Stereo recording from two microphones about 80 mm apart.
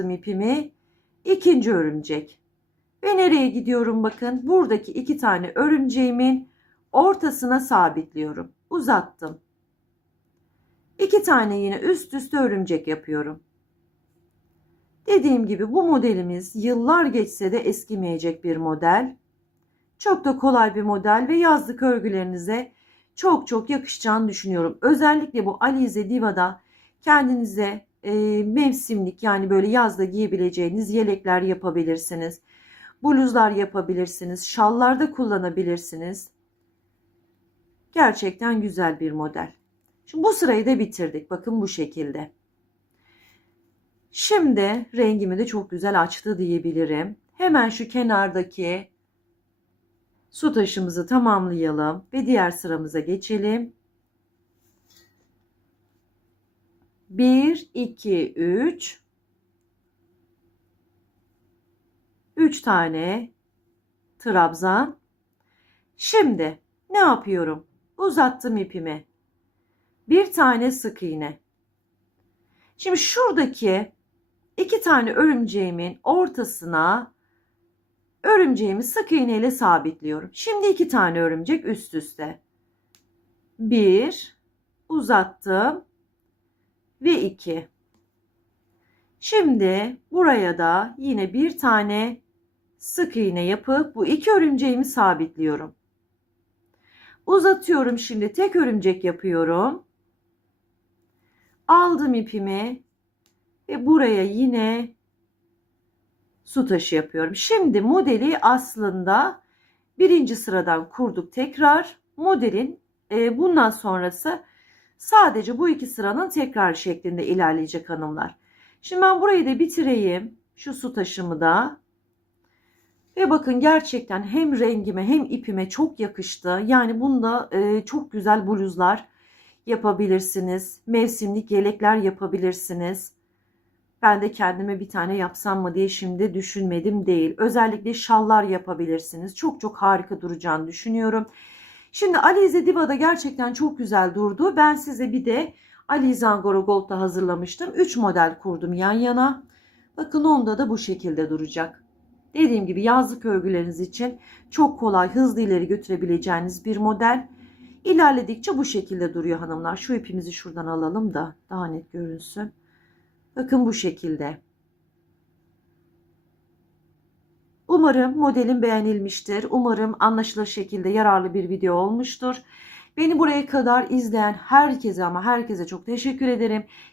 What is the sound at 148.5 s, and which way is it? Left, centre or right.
Speech, left.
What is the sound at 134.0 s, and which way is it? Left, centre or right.
A woman's voice, left.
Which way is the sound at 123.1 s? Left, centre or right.
Left.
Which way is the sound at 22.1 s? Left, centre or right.
Left.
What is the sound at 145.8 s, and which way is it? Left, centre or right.
A woman's voice, left.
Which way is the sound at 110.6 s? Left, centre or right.
Left.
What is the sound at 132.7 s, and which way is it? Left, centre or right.
A woman's voice, left.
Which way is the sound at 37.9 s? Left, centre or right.
Left.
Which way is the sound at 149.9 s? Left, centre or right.
Left.